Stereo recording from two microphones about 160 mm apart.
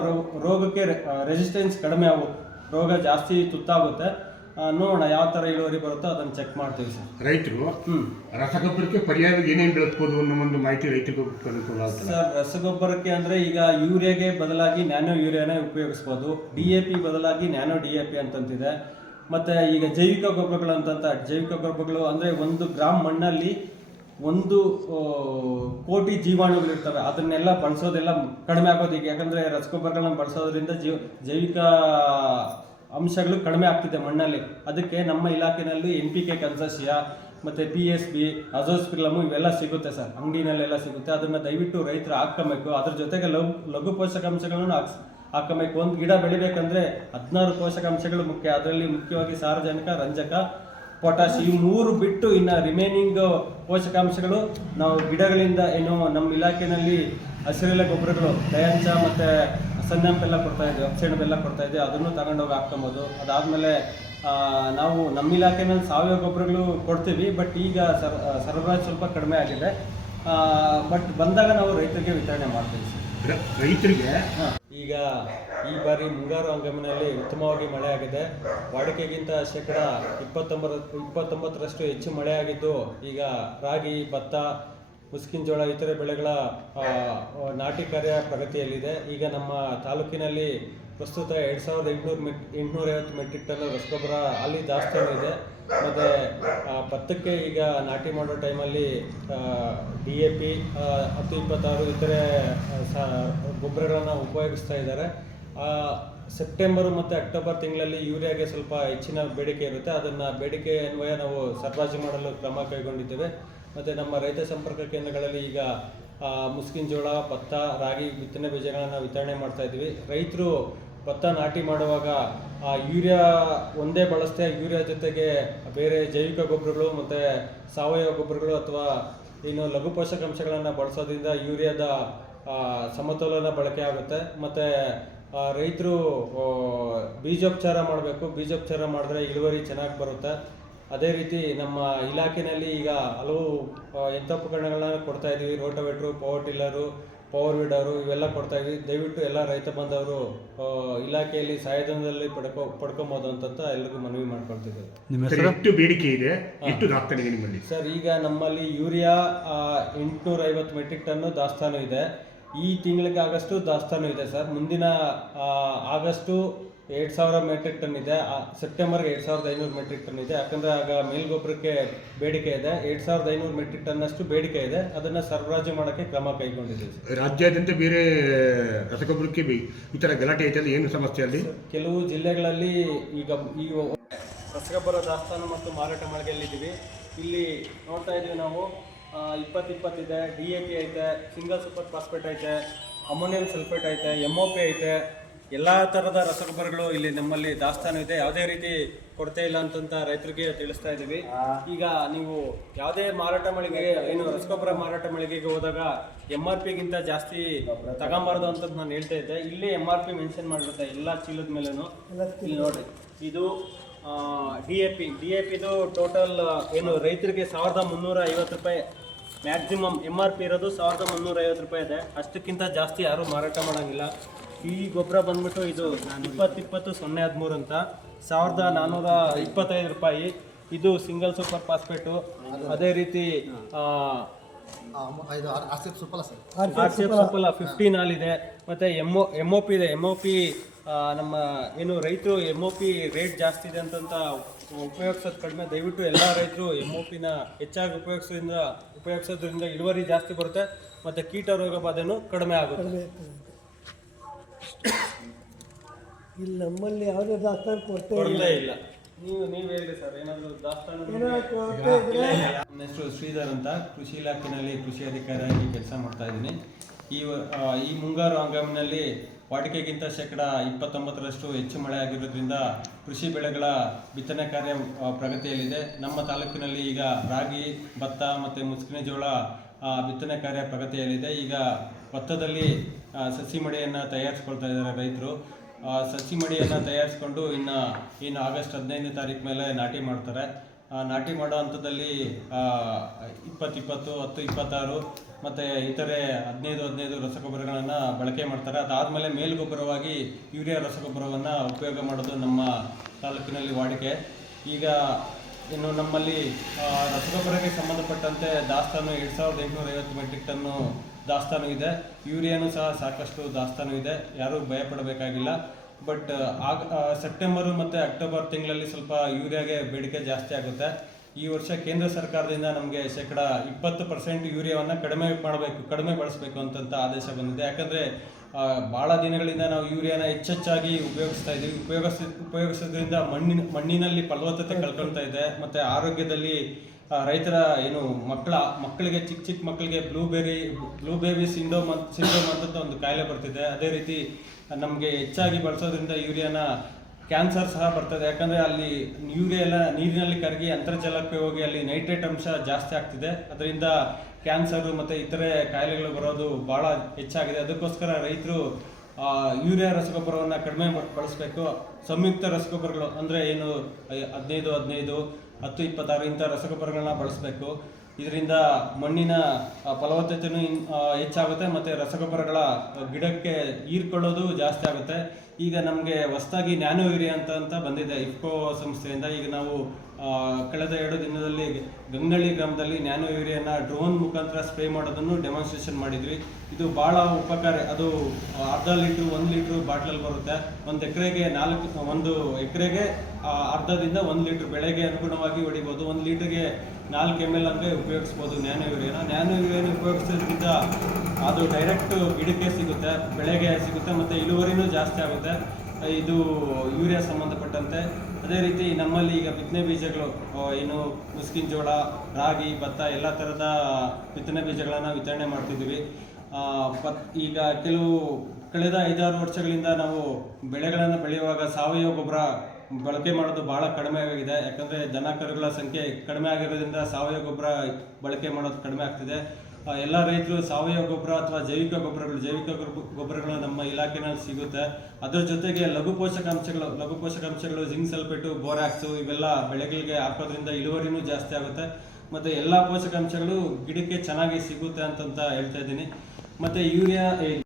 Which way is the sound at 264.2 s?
10° right (ahead or behind).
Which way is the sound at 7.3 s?
90° left.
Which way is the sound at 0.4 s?
15° right (ahead or behind).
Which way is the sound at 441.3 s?
15° right (ahead or behind).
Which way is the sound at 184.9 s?
15° right (ahead or behind).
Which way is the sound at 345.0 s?
10° right (ahead or behind).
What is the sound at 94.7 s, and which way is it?
A man's voice, 15° right (ahead or behind).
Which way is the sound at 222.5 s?
15° right (ahead or behind).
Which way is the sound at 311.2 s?
10° right (ahead or behind).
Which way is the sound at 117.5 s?
15° right (ahead or behind).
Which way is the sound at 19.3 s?
15° right (ahead or behind).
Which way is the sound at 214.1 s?
10° right (ahead or behind).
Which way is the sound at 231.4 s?
15° right (ahead or behind).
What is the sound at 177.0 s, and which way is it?
A man's voice, 90° left.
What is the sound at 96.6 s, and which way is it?
A man's voice, 15° right (ahead or behind).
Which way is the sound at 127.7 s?
15° right (ahead or behind).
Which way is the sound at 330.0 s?
10° right (ahead or behind).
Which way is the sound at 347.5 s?
10° right (ahead or behind).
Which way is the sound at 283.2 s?
10° right (ahead or behind).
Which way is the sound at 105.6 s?
15° right (ahead or behind).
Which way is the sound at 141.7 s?
15° right (ahead or behind).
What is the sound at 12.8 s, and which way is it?
A man's voice, 10° right (ahead or behind).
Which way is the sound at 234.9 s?
25° right (ahead or behind).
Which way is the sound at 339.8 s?
15° right (ahead or behind).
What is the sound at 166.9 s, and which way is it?
A man's voice, 15° right (ahead or behind).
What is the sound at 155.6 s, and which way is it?
A man's voice, 75° left (ahead or behind).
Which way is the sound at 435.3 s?
15° right (ahead or behind).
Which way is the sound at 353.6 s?
10° right (ahead or behind).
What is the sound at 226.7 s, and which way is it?
Speech, 10° right (ahead or behind).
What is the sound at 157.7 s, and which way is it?
A man's voice, 15° right (ahead or behind).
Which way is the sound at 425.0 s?
15° right (ahead or behind).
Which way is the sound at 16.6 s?
15° right (ahead or behind).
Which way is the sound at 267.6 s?
15° right (ahead or behind).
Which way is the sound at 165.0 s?
15° right (ahead or behind).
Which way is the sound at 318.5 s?
10° right (ahead or behind).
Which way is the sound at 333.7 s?
10° right (ahead or behind).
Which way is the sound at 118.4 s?
15° right (ahead or behind).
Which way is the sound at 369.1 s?
10° right (ahead or behind).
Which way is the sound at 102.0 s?
15° right (ahead or behind).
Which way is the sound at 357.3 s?
10° right (ahead or behind).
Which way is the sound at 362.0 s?
10° right (ahead or behind).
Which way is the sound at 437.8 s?
10° right (ahead or behind).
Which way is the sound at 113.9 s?
15° right (ahead or behind).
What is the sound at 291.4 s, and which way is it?
A man's voice, 10° right (ahead or behind).